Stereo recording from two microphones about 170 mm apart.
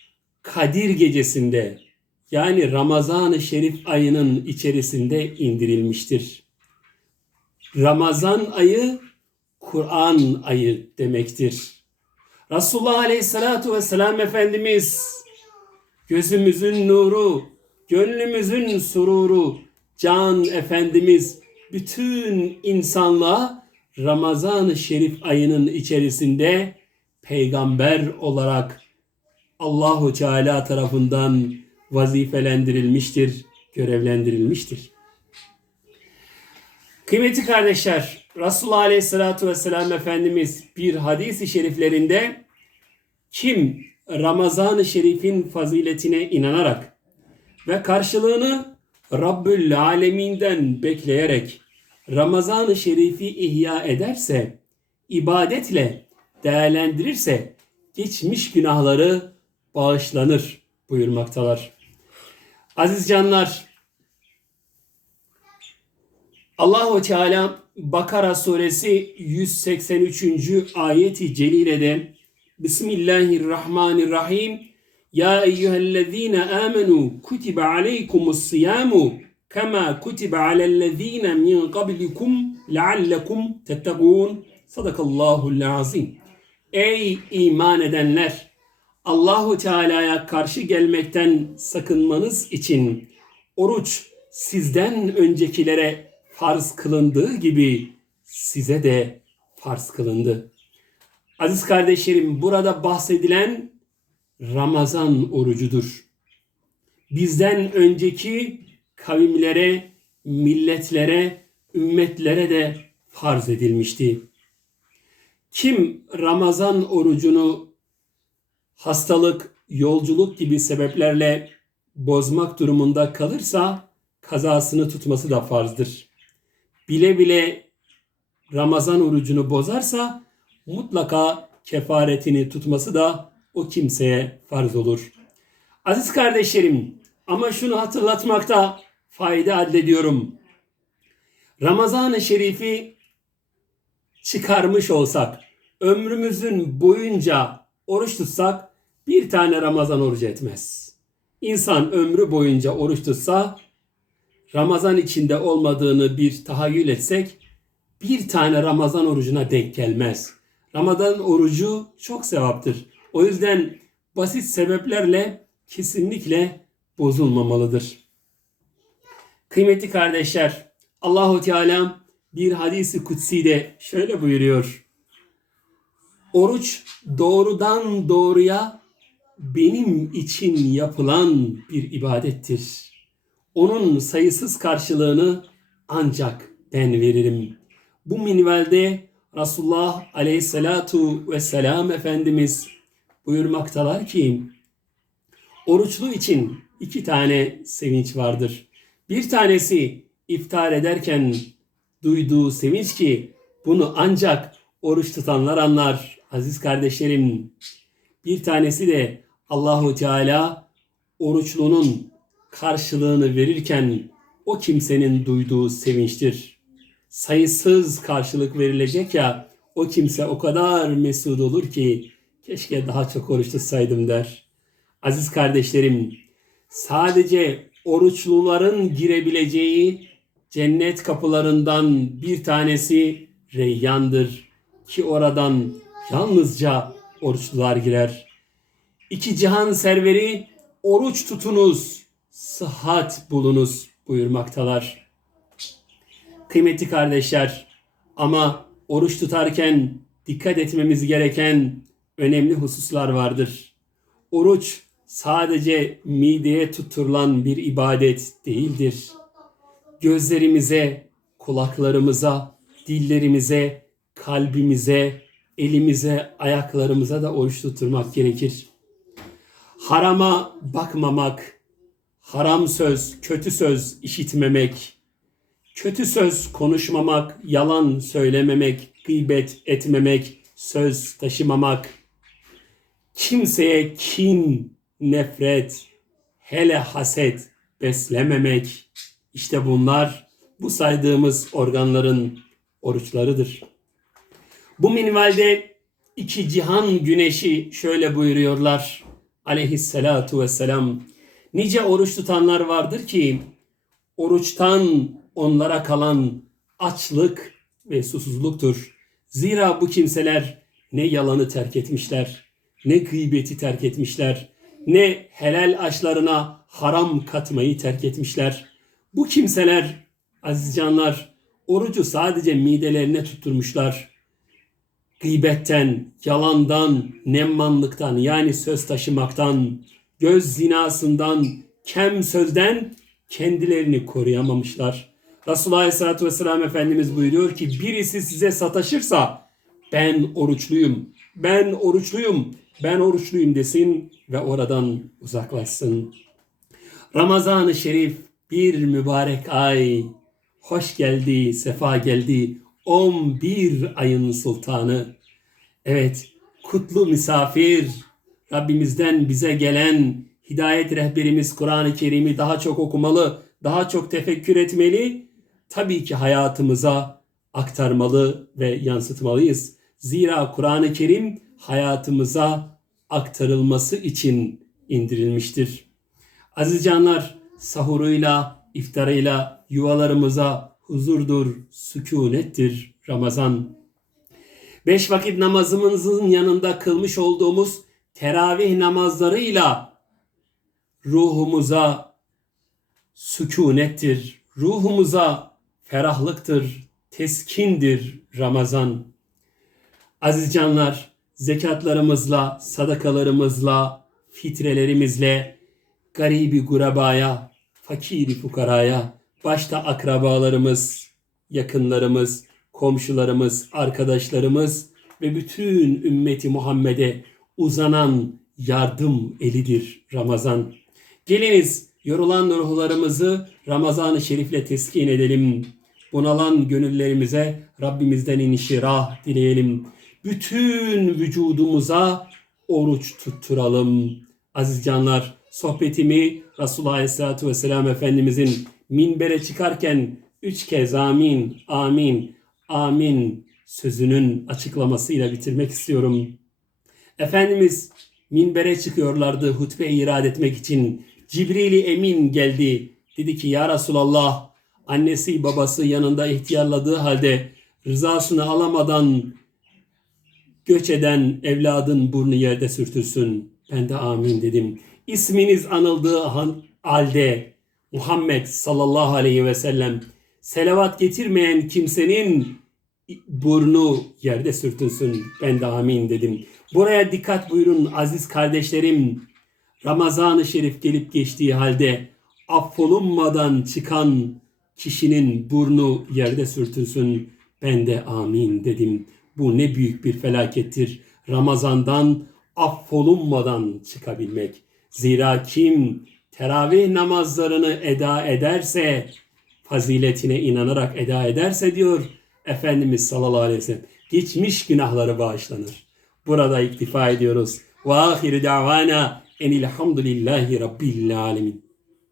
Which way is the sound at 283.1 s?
15° right (ahead or behind).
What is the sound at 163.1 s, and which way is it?
Speech, 15° right (ahead or behind).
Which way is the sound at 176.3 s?
15° right (ahead or behind).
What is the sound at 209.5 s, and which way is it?
Speech, 15° right (ahead or behind).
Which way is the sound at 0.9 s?
15° right (ahead or behind).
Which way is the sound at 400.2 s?
15° right (ahead or behind).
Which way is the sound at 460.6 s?
15° right (ahead or behind).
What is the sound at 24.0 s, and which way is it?
Speech, 15° right (ahead or behind).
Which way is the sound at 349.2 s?
15° right (ahead or behind).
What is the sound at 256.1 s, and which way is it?
Speech, 15° right (ahead or behind).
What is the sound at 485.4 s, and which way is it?
Speech, 15° right (ahead or behind).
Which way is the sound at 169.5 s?
15° right (ahead or behind).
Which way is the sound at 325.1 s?
15° right (ahead or behind).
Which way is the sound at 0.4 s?
15° right (ahead or behind).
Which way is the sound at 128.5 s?
15° right (ahead or behind).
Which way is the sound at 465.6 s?
15° right (ahead or behind).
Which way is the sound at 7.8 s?
15° right (ahead or behind).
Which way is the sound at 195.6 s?
15° right (ahead or behind).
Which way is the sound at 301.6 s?
15° right (ahead or behind).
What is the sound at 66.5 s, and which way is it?
A man's voice, 15° right (ahead or behind).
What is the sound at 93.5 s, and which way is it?
A man's voice, 15° right (ahead or behind).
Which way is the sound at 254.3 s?
15° right (ahead or behind).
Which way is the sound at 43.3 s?
15° right (ahead or behind).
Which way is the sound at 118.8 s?
15° right (ahead or behind).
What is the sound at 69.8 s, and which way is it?
Speech, 15° right (ahead or behind).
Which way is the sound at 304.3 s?
10° right (ahead or behind).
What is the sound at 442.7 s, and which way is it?
Speech, 15° right (ahead or behind).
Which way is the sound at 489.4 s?
15° right (ahead or behind).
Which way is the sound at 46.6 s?
10° right (ahead or behind).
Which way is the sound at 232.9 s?
15° right (ahead or behind).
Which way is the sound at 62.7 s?
15° right (ahead or behind).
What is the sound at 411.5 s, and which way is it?
Speech, 15° right (ahead or behind).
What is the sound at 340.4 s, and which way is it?
Speech, 15° right (ahead or behind).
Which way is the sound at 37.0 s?
15° right (ahead or behind).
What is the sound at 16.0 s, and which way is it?
Speech, 15° right (ahead or behind).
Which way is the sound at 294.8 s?
15° right (ahead or behind).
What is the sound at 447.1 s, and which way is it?
Speech, 15° right (ahead or behind).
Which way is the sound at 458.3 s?
15° right (ahead or behind).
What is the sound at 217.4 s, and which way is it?
Speech, 15° right (ahead or behind).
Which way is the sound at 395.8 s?
15° right (ahead or behind).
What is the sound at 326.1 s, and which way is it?
Speech, 15° right (ahead or behind).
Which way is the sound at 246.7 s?
15° right (ahead or behind).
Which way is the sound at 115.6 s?
15° right (ahead or behind).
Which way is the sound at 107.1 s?
15° right (ahead or behind).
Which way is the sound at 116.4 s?
15° right (ahead or behind).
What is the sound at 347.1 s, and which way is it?
Speech, 15° right (ahead or behind).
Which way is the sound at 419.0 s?
15° right (ahead or behind).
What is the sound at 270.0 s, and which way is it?
Speech, 15° right (ahead or behind).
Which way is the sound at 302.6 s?
10° right (ahead or behind).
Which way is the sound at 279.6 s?
15° right (ahead or behind).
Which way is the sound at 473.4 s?
15° right (ahead or behind).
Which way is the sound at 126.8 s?
15° right (ahead or behind).